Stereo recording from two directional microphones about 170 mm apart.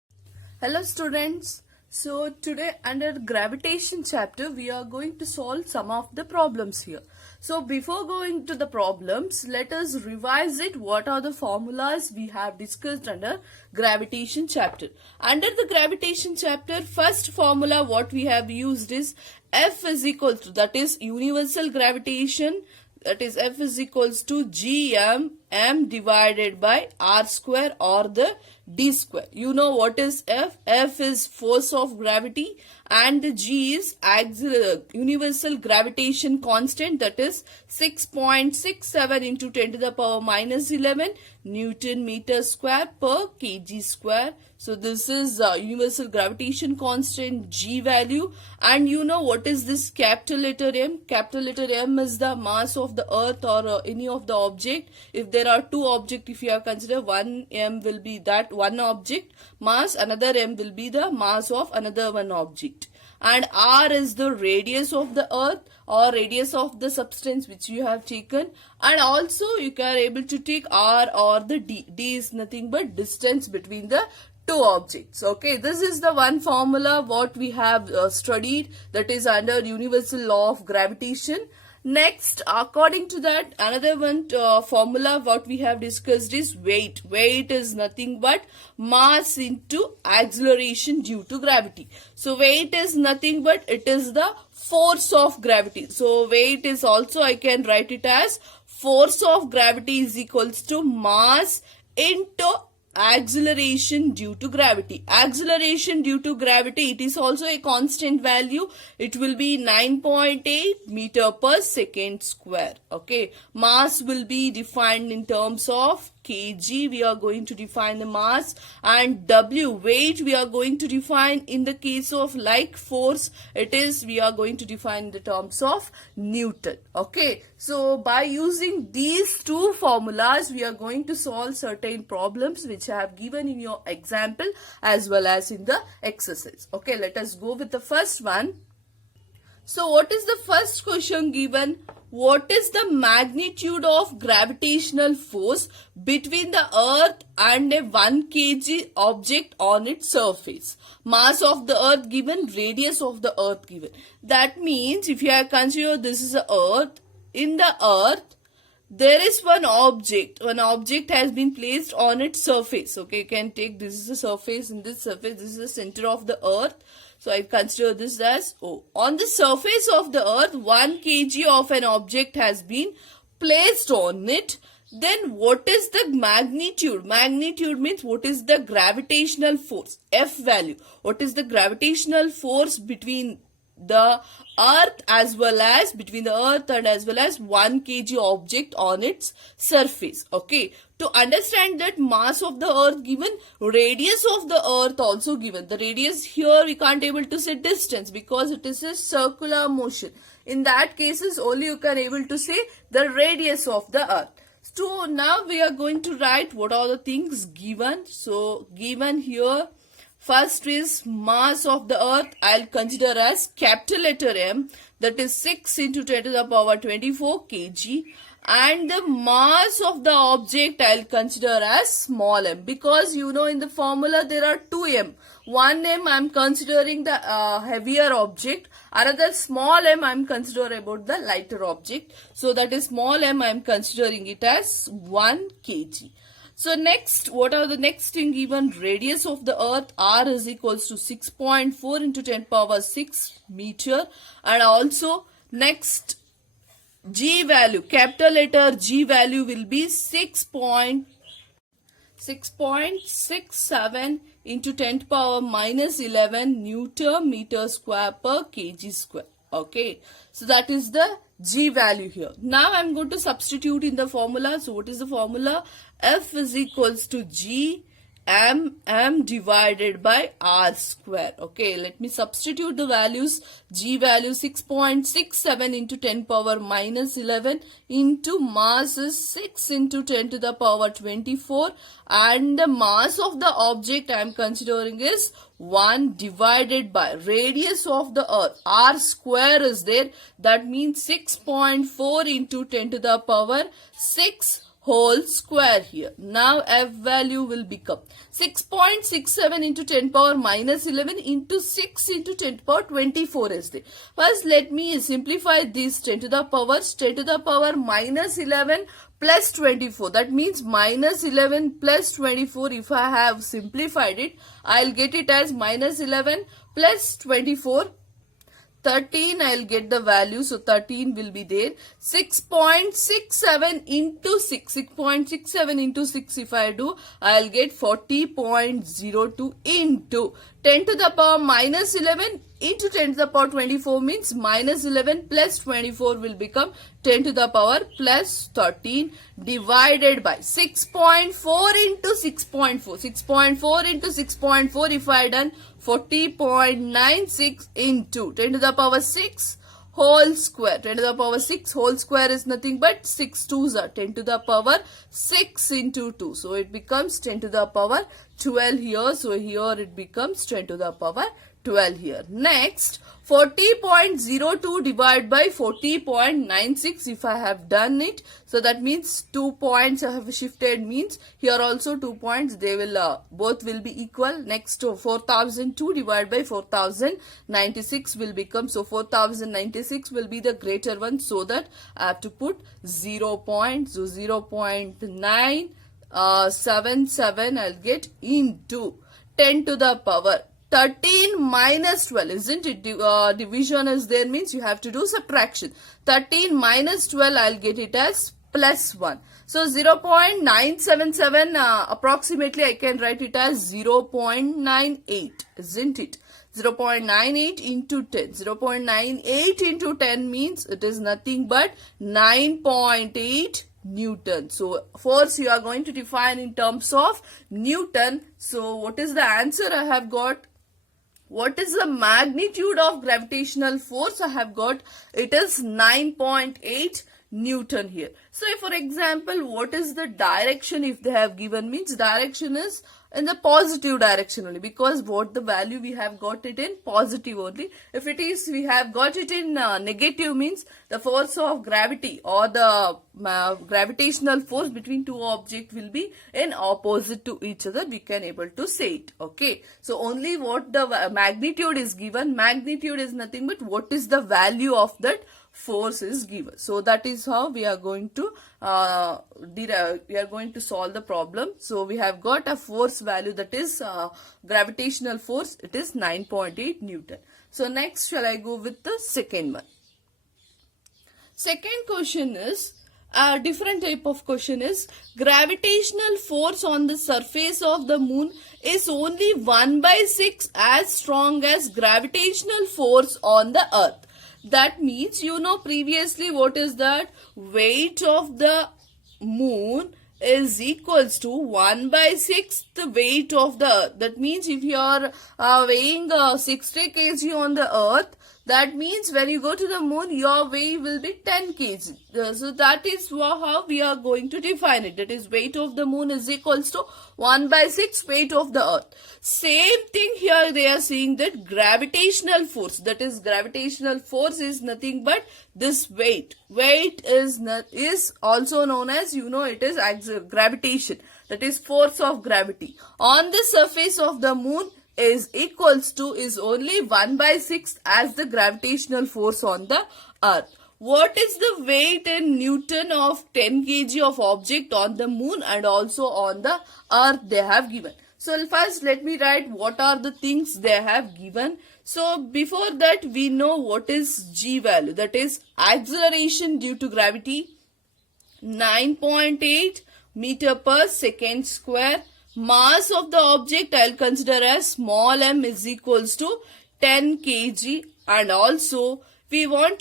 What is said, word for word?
Hello students, so today under gravitation chapter we are going to solve some of the problems here. So before going to the problems, let us revise it. What are the formulas we have discussed under gravitation chapter? Under the gravitation chapter, first formula what we have used is F is equal to, that is universal gravitation, that is F is equals to G M M divided by R square or the D square. You know what is F? F is force of gravity and the G is axial, universal gravitation constant, that is six point six seven into ten to the power minus eleven Newton meter square per kg square. So this is uh, universal gravitation constant G value. And you know what is this capital letter M? Capital letter M is the mass of the earth or uh, any of the object. If there are two objects, if you have considered, one M will be that one object mass, another M will be the mass of another one object. And R is the radius of the earth or radius of the substance which you have taken. And also you can able to take R or the D. D is nothing but distance between the two objects. Okay, this is the one formula what we have uh, studied, that is under universal law of gravitation. Next, according to that, another one uh, formula what we have discussed is weight. Weight is nothing but mass into acceleration due to gravity. So weight is nothing but it is the force of gravity. So weight is also, I can write it as force of gravity is equals to mass into acceleration due to gravity. Acceleration due to gravity, it is also a constant value. It will be nine point eight meter per second square. Okay, mass will be defined in terms of kg. We are going to define the mass, and W, weight, we are going to define in the case of like force, it is we are going to define the terms of Newton. Okay, so by using these two formulas we are going to solve certain problems which I have given in your example as well as in the exercise. Okay, let us go with the first one. So what is the first question given? What is the magnitude of gravitational force between the earth and a one kilogram object on its surface? Mass of the earth given, radius of the earth given. That means if you have considered this is the earth, in the earth there is one object. One object has been placed on its surface. Okay, you can take this is the surface, in this surface this is the center of the earth. So I consider this as O. On the surface of the earth, one kilogram of an object has been placed on it. Then what is the magnitude? Magnitude means what is the gravitational force? F value. What is the gravitational force between the earth as well as between the earth and as well as one kilogram object on its surface? Okay, to understand that, mass of the earth given, radius of the earth also given. The radius here we can't able to say distance because it is a circular motion. In that cases only you can able to say the radius of the earth. So now we are going to write what are the things given. So given here, first is mass of the earth. I'll consider as capital letter M, that is six into ten to the power twenty-four kilograms. And the mass of the object I'll consider as small m, because you know in the formula there are two m. one m I'm considering the uh, heavier object, another small m I'm considering about the lighter object. So that is small m I'm considering it as one kilogram. So next, what are the next thing given? Radius of the earth, R is equals to six point four into ten power six meter. And also next, G value, capital letter G value will be six point six seven into ten to the power minus eleven Newton meter square per kg square. Okay, so that is the G value here. Now I am going to substitute in the formula. So what is the formula? F is equals to G M M divided by R square. Okay, let me substitute the values. G value six point six seven into ten power minus eleven into mass is six into ten to the power twenty-four, and the mass of the object I am considering is one divided by radius of the earth. R square is there. That means six point four into ten to the power six whole square here. Now F value will become six point six seven into ten power minus eleven into six into ten to the power twenty-four is there. First, let me simplify this ten to the power, ten to the power minus eleven plus twenty-four. That means minus eleven plus twenty-four. If I have simplified it, I'll get it as minus eleven plus twenty-four. thirteen, I'll get the value, so thirteen will be there. six point six seven into six, six point six seven into six if I do, I'll get forty point zero two into ten to the power minus eleven into ten to the power twenty-four means minus eleven plus twenty-four will become ten to the power plus thirteen divided by six point four into six point four. six point four into six point four if I done forty point nine six into ten to the power six whole square. ten to the power six whole square is nothing but six twos are ten to the power six into two. So it becomes ten to the power twelve here. So here it becomes ten to the power twelve here. Next, forty point zero two divided by forty point nine six if I have done it. So that means two points I have shifted, means here also two points, they will uh, both will be equal. Next, to four thousand two divided by four thousand ninety-six will become, so four thousand ninety-six will be the greater one, so that I have to put zero point, so zero point nine seven seven I'll get into ten to the power thirteen minus twelve, isn't it? Uh, division is there, means you have to do subtraction. thirteen minus twelve, I'll get it as plus one. So zero point nine seven seven, uh, approximately I can write it as zero point nine eight, isn't it? zero point nine eight into ten. zero point nine eight into ten means it is nothing but nine point eight Newton. So force you are going to define in terms of Newton. So what is the answer I have got? What is the magnitude of gravitational force I have got? It is nine point eight Newton here. So for example, what is the direction if they have given, means direction is in the positive direction only, because what the value we have got it in positive only. If it is we have got it in uh, negative, means the force of gravity or the uh, gravitational force between two objects will be in opposite to each other, we can able to say it. Okay, so only what the magnitude is given, magnitude is nothing but what is the value of that force is given. So that is how we are going to uh, we are going to solve the problem. So we have got a force value, that is uh, gravitational force, it is nine point eight Newton. So next, shall I go with the second one? Second question is a different type of question is gravitational force on the surface of the moon is only one by six as strong as gravitational force on the earth. That means, you know previously what is that? Weight of the moon is equals to one by six the weight of the earth. That means if you are uh, weighing uh, sixty kilograms on the earth, that means when you go to the moon, your weight will be ten kilograms. Uh, so that is how we are going to define it. That is, weight of the moon is equals to one by six weight of the earth. Same thing here, they are saying that gravitational force, that is gravitational force is nothing but this weight. Weight is not, is also known as, you know, it is gravitation. That is force of gravity on the surface of the moon is equals to, is only one by six as the gravitational force on the earth. What is the weight in Newton of ten kilograms of object on the moon and also on the earth they have given? So first let me write what are the things they have given. So before that we know what is G value, that is acceleration due to gravity, nine point eight meter per second square. Mass of the object I'll consider as small m is equals to ten kilograms, and also we want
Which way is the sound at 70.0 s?
45° right (ahead or behind).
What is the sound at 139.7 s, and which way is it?
A woman's voice, 25° right (ahead or behind).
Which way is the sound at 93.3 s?
45° right (ahead or behind).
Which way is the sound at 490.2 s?
45° right (ahead or behind).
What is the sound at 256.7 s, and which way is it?
A woman's voice, 40° right (ahead or behind).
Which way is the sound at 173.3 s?
25° right (ahead or behind).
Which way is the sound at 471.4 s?
25° right (ahead or behind).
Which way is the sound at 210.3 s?
45° right (ahead or behind).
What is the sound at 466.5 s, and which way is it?
A woman's voice, 15° right (ahead or behind).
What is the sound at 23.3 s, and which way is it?
Speech, 45° right (ahead or behind).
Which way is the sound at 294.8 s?
30° right (ahead or behind).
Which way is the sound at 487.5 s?
45° right (ahead or behind).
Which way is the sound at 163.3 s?
45° right (ahead or behind).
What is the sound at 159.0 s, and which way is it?
Speech, 40° right (ahead or behind).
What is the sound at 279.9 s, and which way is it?
Speech, 30° right (ahead or behind).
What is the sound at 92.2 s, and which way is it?
A woman's voice, 40° right (ahead or behind).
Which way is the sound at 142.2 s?
40° right (ahead or behind).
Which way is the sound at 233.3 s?
35° right (ahead or behind).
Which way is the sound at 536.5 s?
25° right (ahead or behind).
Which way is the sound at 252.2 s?
30° right (ahead or behind).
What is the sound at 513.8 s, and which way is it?
A woman's voice, 50° right (ahead or behind).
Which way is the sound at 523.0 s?
30° right (ahead or behind).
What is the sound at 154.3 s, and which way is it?
A woman's voice, 45° right (ahead or behind).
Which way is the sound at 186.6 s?
40° right (ahead or behind).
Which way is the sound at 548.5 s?
45° right (ahead or behind).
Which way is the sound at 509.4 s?
40° right (ahead or behind).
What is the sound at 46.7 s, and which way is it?
Speech, 35° right (ahead or behind).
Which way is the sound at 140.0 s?
30° right (ahead or behind).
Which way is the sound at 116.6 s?
40° right (ahead or behind).